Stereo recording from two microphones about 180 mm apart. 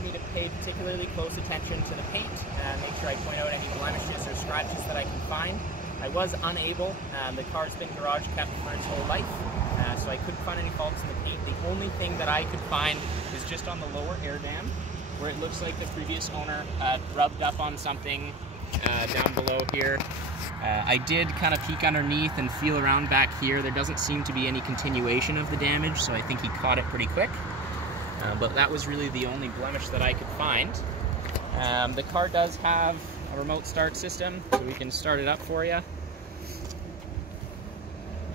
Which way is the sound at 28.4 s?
75° right (ahead or behind).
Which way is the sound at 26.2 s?
65° right (ahead or behind).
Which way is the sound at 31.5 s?
25° right (ahead or behind).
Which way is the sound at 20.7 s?
65° right (ahead or behind).